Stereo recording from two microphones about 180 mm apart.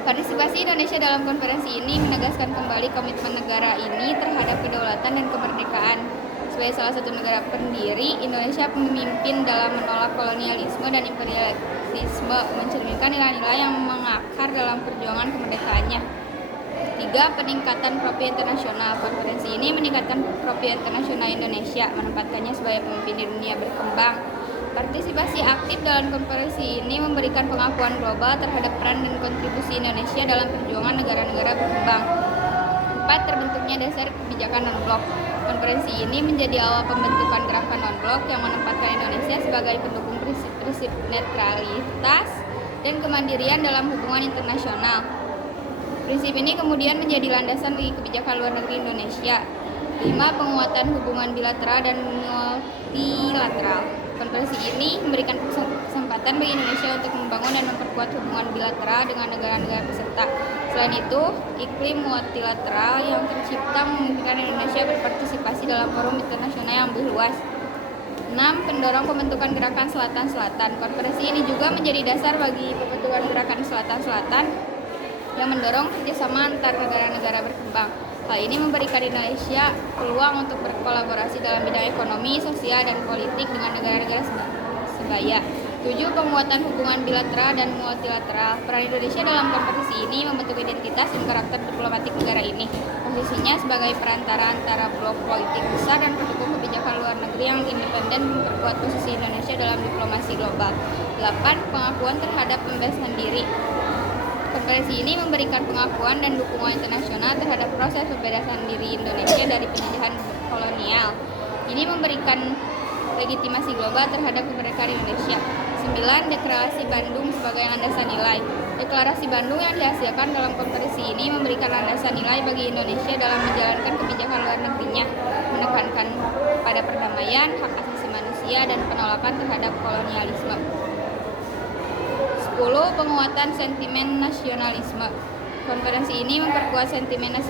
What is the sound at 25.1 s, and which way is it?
A woman's voice, 25° left (ahead or behind).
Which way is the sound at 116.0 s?
30° left (ahead or behind).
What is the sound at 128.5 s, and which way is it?
A woman's voice, 30° left (ahead or behind).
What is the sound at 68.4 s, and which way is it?
A woman's voice, 25° left (ahead or behind).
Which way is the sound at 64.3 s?
30° left (ahead or behind).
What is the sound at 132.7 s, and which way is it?
A woman's voice, 25° left (ahead or behind).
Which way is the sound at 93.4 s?
30° left (ahead or behind).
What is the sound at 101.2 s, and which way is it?
A woman's voice, 30° left (ahead or behind).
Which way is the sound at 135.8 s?
30° left (ahead or behind).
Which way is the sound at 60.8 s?
25° left (ahead or behind).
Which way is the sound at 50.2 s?
25° left (ahead or behind).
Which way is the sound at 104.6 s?
25° left (ahead or behind).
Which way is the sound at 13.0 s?
30° left (ahead or behind).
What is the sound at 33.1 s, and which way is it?
A woman's voice, 30° left (ahead or behind).